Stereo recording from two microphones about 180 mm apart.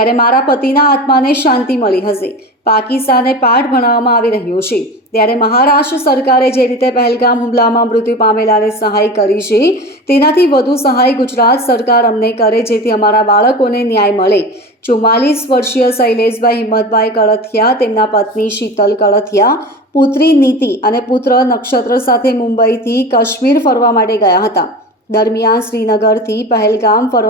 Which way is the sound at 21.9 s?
55° left (ahead or behind).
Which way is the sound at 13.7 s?
60° left (ahead or behind).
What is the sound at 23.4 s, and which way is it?
Speech, 60° left (ahead or behind).